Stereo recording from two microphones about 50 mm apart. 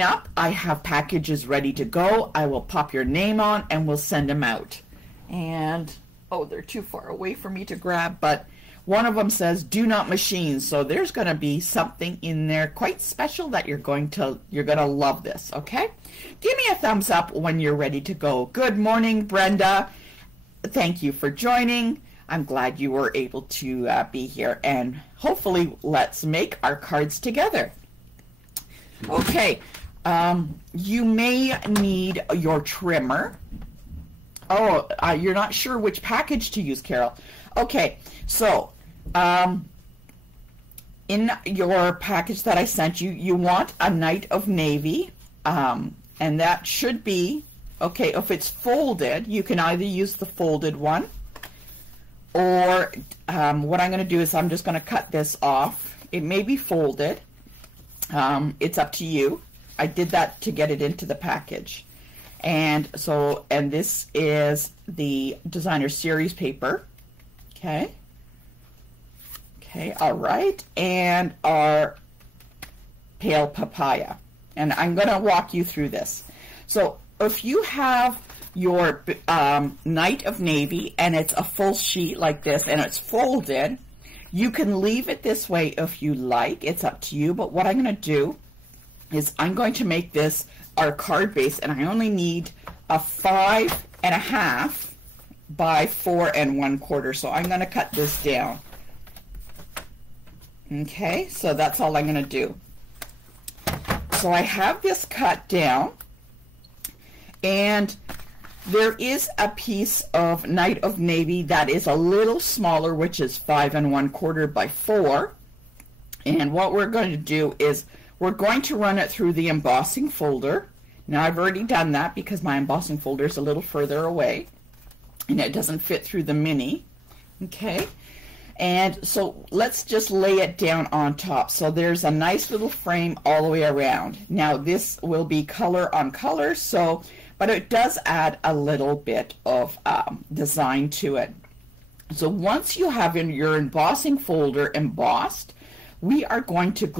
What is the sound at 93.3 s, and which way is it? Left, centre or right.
Speech, centre.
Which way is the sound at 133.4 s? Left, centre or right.
Centre.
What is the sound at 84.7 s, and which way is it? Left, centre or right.
Speech, centre.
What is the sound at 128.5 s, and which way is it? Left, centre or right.
Speech, centre.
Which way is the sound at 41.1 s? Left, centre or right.
Centre.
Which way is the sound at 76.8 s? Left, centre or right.
Left.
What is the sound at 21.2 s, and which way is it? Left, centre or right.
Speech, centre.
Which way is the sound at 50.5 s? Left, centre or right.
Centre.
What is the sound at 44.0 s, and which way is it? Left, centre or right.
A woman's voice, centre.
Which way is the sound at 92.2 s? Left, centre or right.
Centre.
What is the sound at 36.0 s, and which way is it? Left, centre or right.
Speech, centre.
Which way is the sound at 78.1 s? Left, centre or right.
Left.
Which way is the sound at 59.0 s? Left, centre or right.
Centre.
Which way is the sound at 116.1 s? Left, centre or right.
Centre.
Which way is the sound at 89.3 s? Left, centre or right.
Centre.